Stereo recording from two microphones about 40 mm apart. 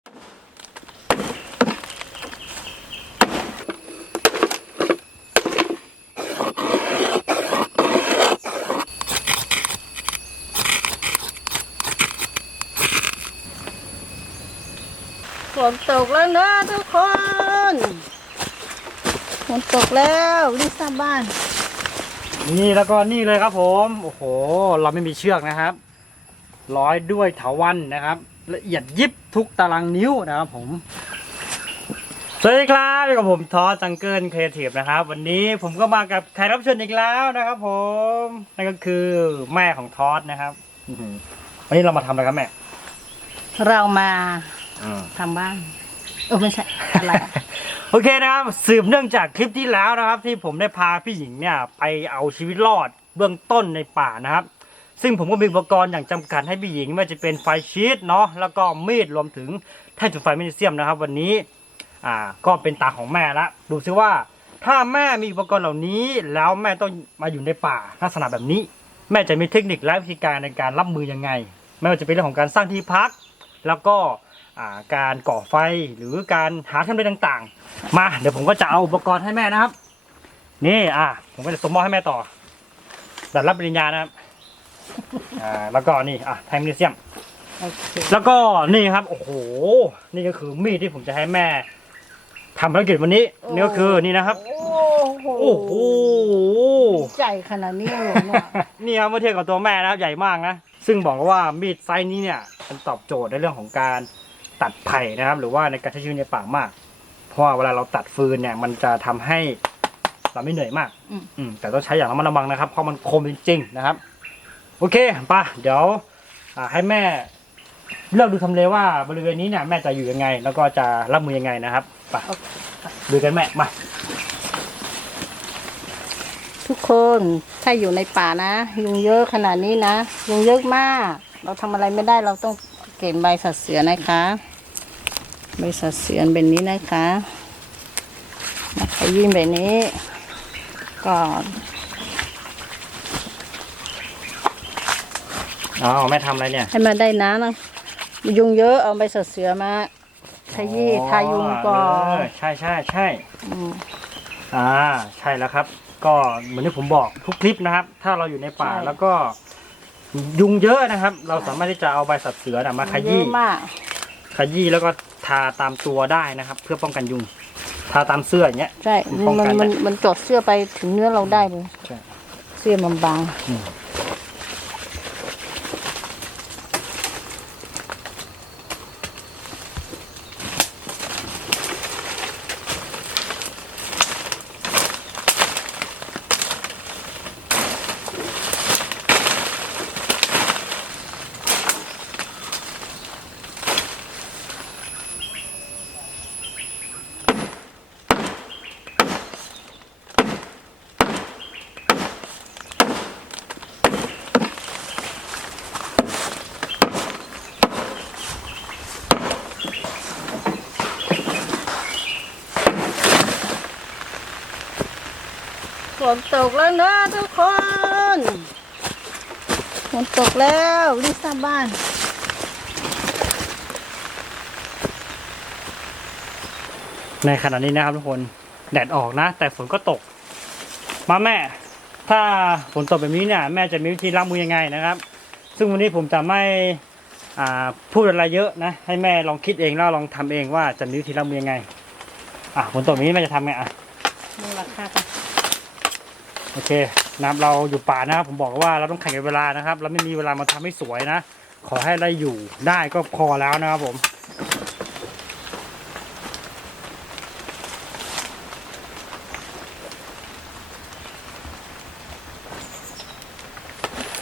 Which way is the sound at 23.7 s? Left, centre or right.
Right.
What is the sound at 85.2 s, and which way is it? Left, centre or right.
Speech, right.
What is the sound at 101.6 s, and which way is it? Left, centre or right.
A woman's voice, right.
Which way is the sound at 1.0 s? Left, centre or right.
Right.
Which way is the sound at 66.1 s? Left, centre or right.
Right.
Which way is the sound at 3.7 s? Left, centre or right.
Right.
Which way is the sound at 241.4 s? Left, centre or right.
Right.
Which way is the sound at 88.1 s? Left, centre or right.
Right.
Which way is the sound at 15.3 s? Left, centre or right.
Centre.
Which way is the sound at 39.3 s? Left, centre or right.
Right.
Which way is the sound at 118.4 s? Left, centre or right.
Right.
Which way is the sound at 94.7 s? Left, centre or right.
Right.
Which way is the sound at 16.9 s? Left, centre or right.
Right.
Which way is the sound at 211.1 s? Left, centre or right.
Right.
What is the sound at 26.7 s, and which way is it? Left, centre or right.
Speech, left.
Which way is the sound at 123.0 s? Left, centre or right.
Right.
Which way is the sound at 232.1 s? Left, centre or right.
Right.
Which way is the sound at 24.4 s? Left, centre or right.
Centre.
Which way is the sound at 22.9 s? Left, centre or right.
Right.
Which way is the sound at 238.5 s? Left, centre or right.
Right.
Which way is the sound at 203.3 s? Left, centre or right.
Right.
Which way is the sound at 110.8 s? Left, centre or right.
Right.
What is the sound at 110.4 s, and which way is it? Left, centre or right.
Speech, right.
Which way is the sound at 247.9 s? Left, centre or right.
Right.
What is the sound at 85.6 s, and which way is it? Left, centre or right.
Speech, right.